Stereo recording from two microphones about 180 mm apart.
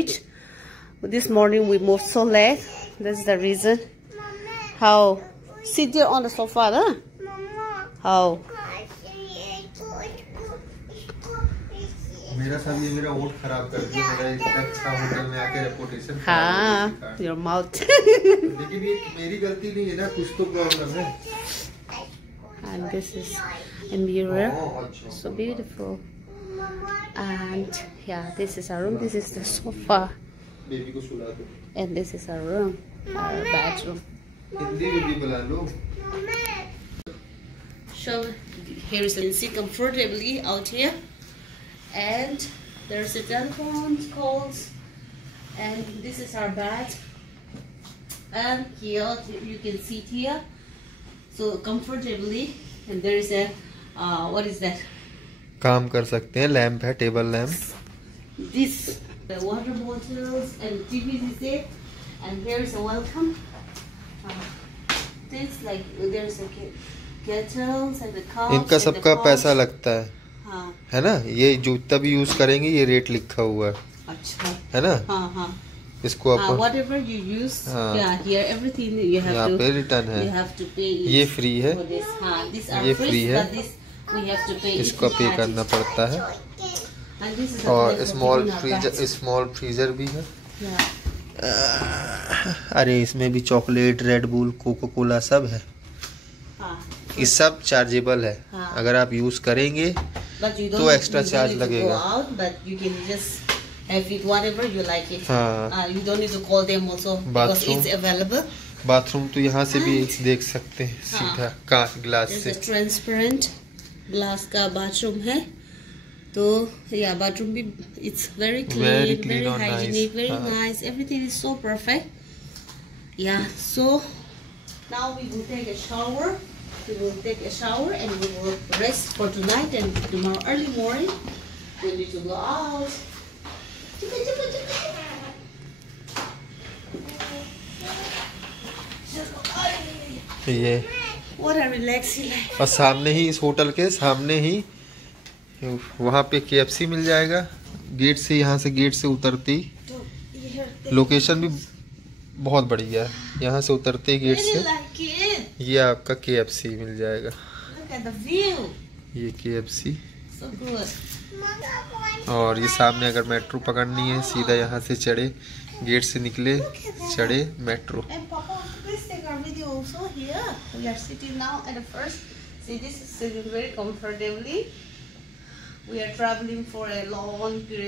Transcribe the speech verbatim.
This morning we moved so late. That's the reason. How? Sit there on the sofa, huh? How? हाँ, your mouth. And this is a mirror, so beautiful. And yeah, this is our room. This is the sofa, and this is our room, our bedroom. So here is the sit comfortably out here. And there's a telephone calls, and this is our bed, and here you can sit here so comfortably, and there is a uh, what is that? काम कर सकते हैं, lamp है, table lamp. This the water bottles and T V is there, and there is a welcome. Uh, this like there's a kettles and the cups. इनका सबका पैसा लगता है. हाँ. है ना, ये जो तब यूज करेंगे ये रेट लिखा हुआ है. अच्छा है ना. हाँ हाँ. इसको आप whatever you use, yeah, here everything you have to. यहाँ पे रिटर्न है. You have to pay. ये फ्री है. ये फ्री है. We have to pay. इसको पे करना पड़ता है. और स्मॉल फ्रीजर, स्मॉल फ्रीजर भी है. अरे इसमें भी chocolate, red bull, cocoa Cola सब है. ये सब चार्जेबल है. अगर आप यूज करेंगे तो एक्स्ट्रा चार्ज लगेगा. बाथरूम तो यहाँ से भी देख सकते हैं सीधा कांच ग्लास से. ट्रांसपेरेंट ग्लास का बाथरूम है, तो या बाथरूम भी it's very clean, very hygienic, very nice. Everything is so perfect. या so now we will take a shower. We will take a shower and we will rest for tonight, and tomorrow early morning we need to go out. ये what a relaxing life. और सामने ही इस hotel के सामने ही वहाँ पे के F C मिल जाएगा. गेट से, यहाँ से गेट से उतरती लोकेशन भी बहुत बढ़िया है. यहाँ से उतरते गेट से ये आपका के एफ सी मिल जाएगा. ये के एफ सी. और ये सामने अगर मेट्रो पकड़नी है, सीधा यहाँ से चढ़े, गेट से निकले, चढ़े metro. We are traveling for a long period.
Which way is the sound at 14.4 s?
20° left (ahead or behind).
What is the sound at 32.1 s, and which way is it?
A woman's voice, 15° right (ahead or behind).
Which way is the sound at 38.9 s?
45° left (ahead or behind).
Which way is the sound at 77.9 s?
55° right (ahead or behind).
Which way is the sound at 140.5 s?
5° left (ahead or behind).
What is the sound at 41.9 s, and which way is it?
A woman's voice, 20° left (ahead or behind).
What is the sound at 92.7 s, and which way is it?
Speech, 10° right (ahead or behind).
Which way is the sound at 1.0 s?
10° left (ahead or behind).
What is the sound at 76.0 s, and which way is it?
Speech, 15° left (ahead or behind).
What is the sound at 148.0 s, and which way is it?
Speech, 10° right (ahead or behind).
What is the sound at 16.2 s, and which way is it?
Speech, centre (ahead or behind).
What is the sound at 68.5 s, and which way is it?
Speech, 20° left (ahead or behind).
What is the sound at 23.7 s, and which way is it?
Speech, centre (ahead or behind).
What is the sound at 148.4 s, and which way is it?
Speech, 5° left (ahead or behind).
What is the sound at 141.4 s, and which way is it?
A woman's voice, 80° left.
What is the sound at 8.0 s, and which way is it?
Speech, 5° left (ahead or behind).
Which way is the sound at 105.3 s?
10° left (ahead or behind).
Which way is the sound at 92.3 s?
5° left (ahead or behind).